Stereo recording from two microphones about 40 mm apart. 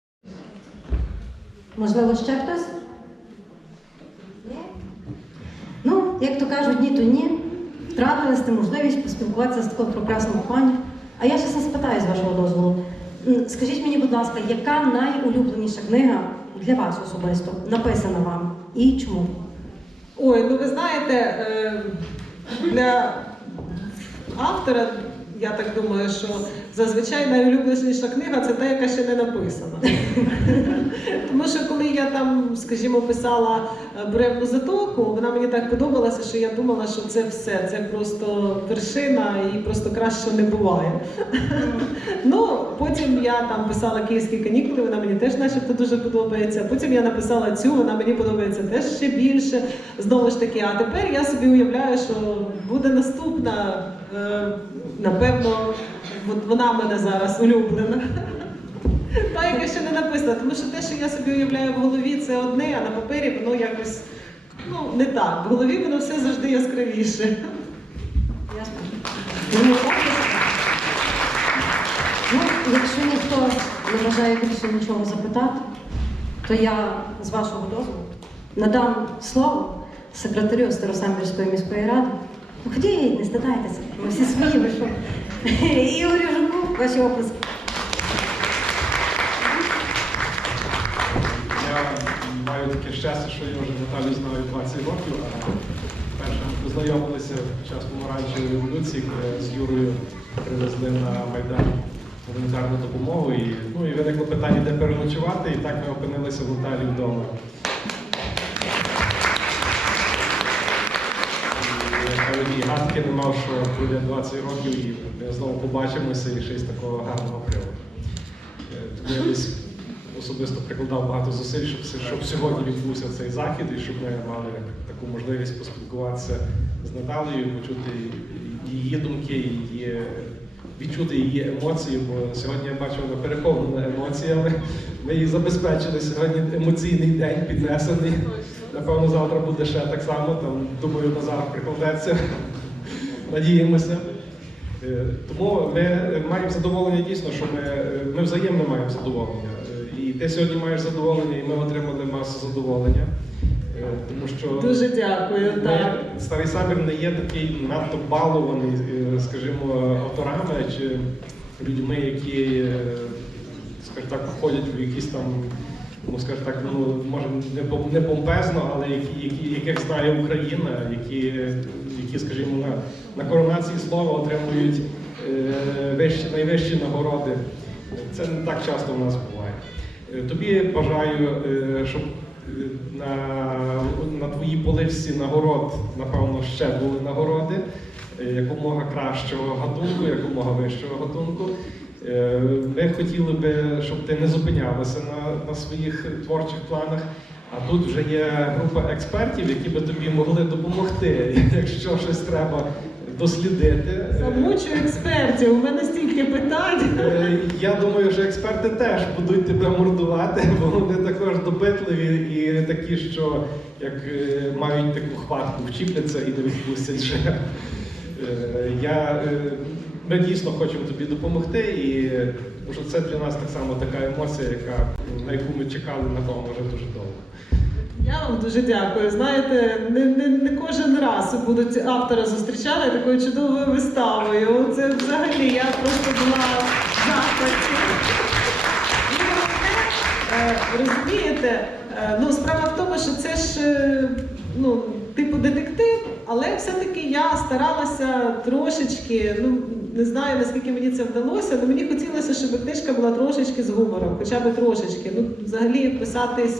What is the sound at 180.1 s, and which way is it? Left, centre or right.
A man's voice, centre.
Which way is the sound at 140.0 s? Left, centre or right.
Centre.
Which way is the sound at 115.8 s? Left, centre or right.
Centre.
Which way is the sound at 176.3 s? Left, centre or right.
Centre.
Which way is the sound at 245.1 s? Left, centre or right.
Centre.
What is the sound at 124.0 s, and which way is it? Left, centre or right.
A man's voice, left.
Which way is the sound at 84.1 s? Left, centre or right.
Centre.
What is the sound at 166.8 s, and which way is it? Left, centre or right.
A man's voice, centre.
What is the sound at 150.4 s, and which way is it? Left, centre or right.
A man's voice, left.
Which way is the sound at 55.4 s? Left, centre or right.
Left.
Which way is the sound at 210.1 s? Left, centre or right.
Centre.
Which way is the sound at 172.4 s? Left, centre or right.
Left.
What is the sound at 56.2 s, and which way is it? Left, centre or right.
A woman's voice, centre.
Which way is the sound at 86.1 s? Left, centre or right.
Centre.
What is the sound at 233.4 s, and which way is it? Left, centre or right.
Speech, centre.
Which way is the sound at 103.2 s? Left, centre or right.
Centre.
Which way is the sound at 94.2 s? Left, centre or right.
Centre.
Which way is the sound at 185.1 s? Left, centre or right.
Left.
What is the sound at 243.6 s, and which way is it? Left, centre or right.
Speech, left.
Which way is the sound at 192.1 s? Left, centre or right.
Centre.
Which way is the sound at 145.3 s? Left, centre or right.
Centre.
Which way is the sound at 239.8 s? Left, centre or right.
Left.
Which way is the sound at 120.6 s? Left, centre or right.
Centre.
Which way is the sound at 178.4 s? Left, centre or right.
Centre.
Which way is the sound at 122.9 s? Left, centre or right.
Centre.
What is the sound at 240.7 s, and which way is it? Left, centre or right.
Speech, left.